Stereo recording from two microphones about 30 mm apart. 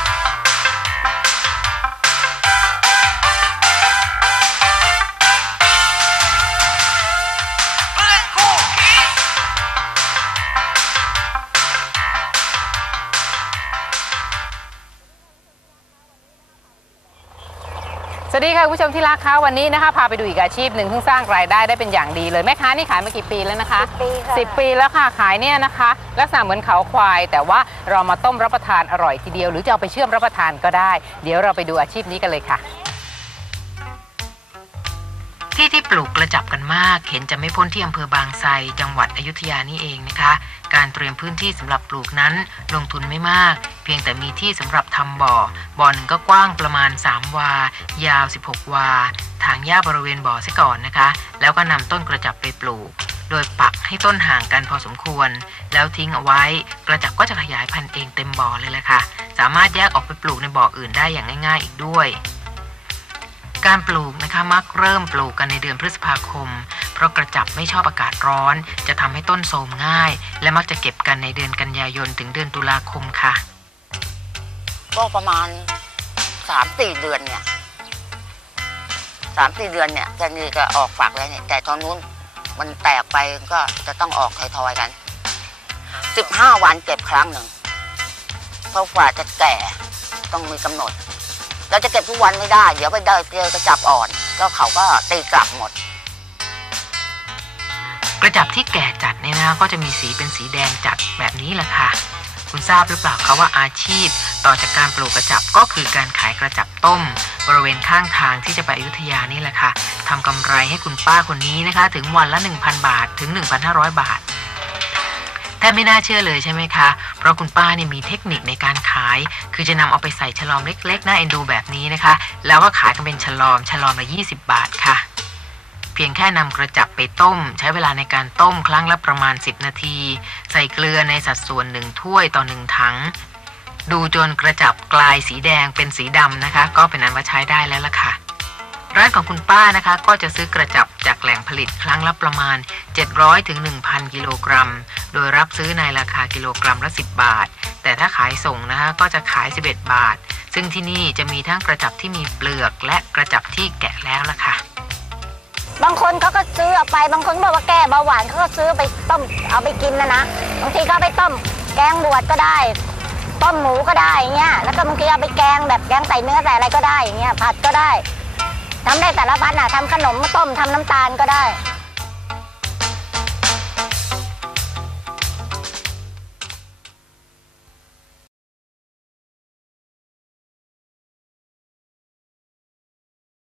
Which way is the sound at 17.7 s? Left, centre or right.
Right.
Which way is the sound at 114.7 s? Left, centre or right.
Right.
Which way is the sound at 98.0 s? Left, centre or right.
Right.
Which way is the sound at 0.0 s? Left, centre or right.
Right.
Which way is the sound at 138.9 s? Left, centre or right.
Right.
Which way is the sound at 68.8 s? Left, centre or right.
Right.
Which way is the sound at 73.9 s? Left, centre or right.
Right.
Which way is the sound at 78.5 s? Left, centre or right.
Right.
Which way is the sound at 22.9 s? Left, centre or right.
Right.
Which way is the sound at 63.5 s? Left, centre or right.
Right.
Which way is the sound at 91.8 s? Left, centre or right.
Right.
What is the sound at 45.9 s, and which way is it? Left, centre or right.
Music, right.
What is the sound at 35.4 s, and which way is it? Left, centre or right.
Speech, right.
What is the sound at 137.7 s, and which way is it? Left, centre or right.
Music, right.